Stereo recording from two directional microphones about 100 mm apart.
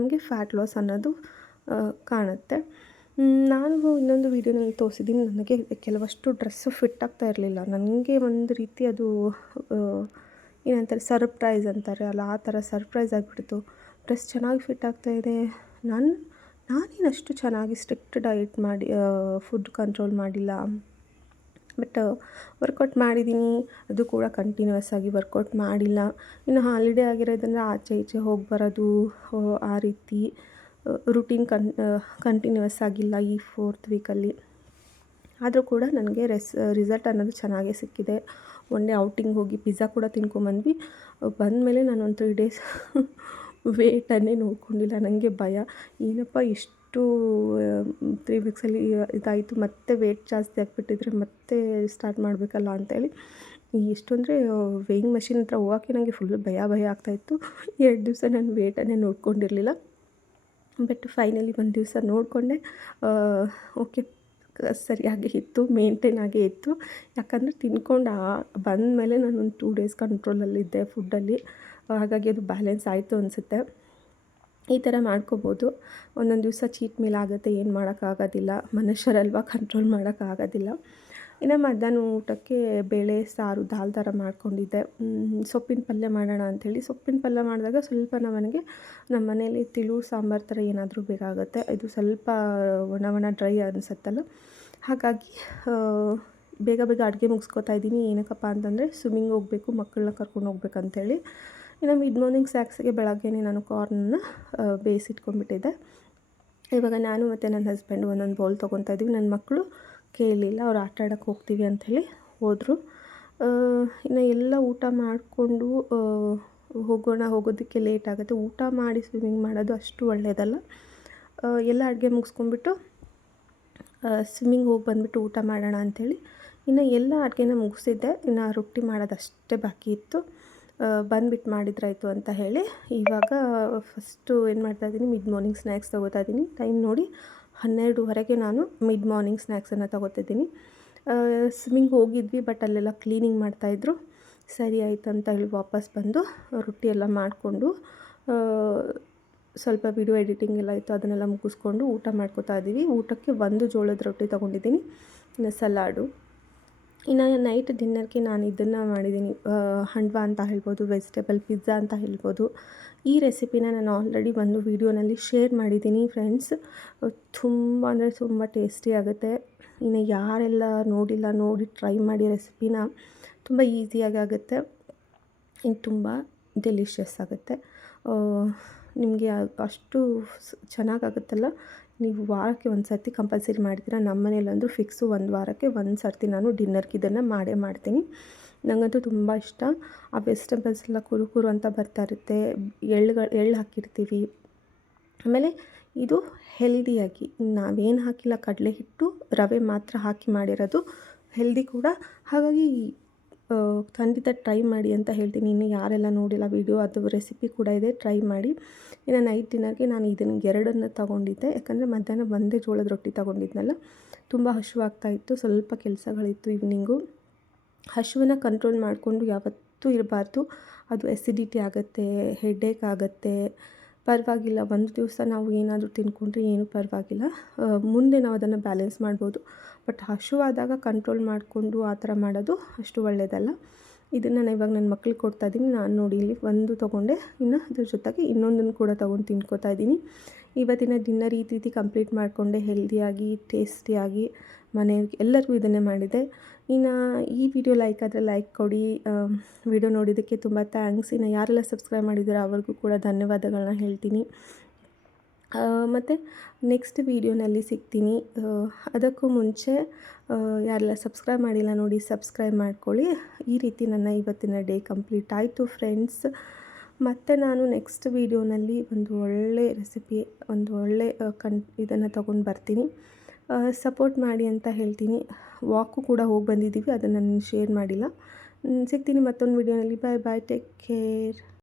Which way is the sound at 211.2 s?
40° left (ahead or behind).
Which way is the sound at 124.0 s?
40° left (ahead or behind).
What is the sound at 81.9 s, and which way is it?
Speech, 15° left (ahead or behind).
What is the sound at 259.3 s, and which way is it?
A woman's voice, 25° left (ahead or behind).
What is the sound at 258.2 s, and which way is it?
Speech, 35° left (ahead or behind).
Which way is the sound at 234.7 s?
35° left (ahead or behind).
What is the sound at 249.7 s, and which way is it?
Speech, 35° left (ahead or behind).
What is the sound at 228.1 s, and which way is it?
Speech, 45° left (ahead or behind).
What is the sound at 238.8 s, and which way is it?
A woman's voice, 35° left (ahead or behind).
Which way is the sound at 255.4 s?
40° left (ahead or behind).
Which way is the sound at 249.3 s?
20° left (ahead or behind).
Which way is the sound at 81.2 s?
20° left (ahead or behind).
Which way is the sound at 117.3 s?
30° left (ahead or behind).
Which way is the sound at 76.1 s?
30° left (ahead or behind).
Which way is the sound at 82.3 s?
30° left (ahead or behind).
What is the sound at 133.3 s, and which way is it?
Speech, 40° left (ahead or behind).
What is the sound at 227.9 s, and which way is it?
Speech, 30° left (ahead or behind).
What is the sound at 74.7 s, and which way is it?
A woman's voice, 40° left (ahead or behind).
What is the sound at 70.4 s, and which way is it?
A woman's voice, 35° left (ahead or behind).